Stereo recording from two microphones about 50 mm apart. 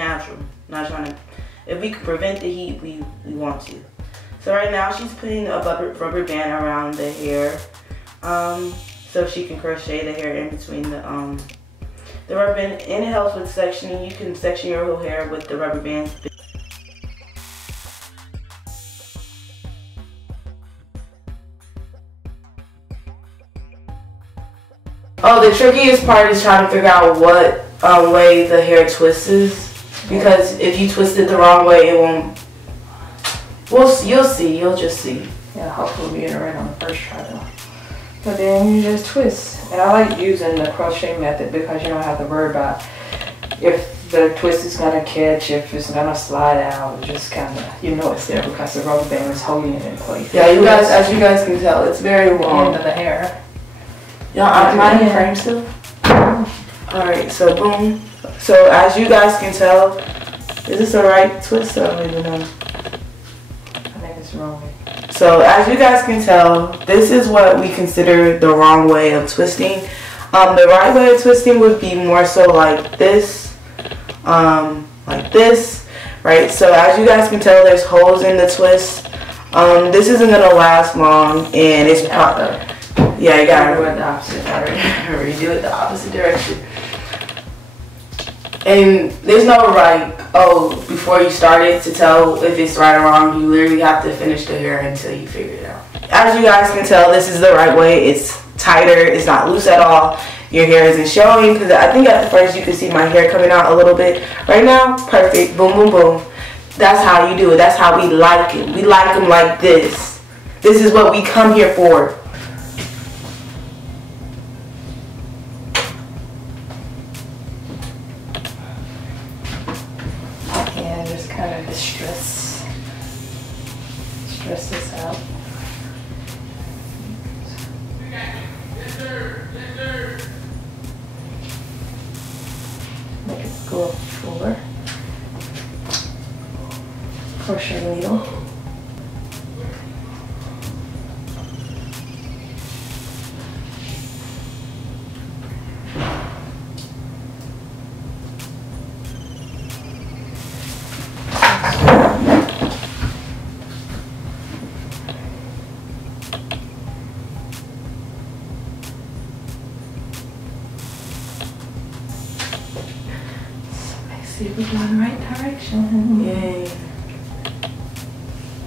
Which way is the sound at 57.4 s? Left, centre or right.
Centre.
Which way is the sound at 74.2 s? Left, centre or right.
Centre.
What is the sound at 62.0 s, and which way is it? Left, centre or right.
Speech, right.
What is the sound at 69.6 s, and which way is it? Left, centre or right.
A man's voice, centre.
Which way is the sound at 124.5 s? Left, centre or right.
Centre.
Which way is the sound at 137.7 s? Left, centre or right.
Centre.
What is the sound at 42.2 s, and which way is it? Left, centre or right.
Speech, centre.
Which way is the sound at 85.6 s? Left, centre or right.
Centre.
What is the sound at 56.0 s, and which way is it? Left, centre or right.
Hammer, centre.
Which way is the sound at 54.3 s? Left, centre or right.
Centre.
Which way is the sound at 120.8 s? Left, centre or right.
Centre.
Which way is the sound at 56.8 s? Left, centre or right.
Right.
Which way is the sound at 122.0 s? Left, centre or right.
Centre.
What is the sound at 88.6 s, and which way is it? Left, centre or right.
Speech, centre.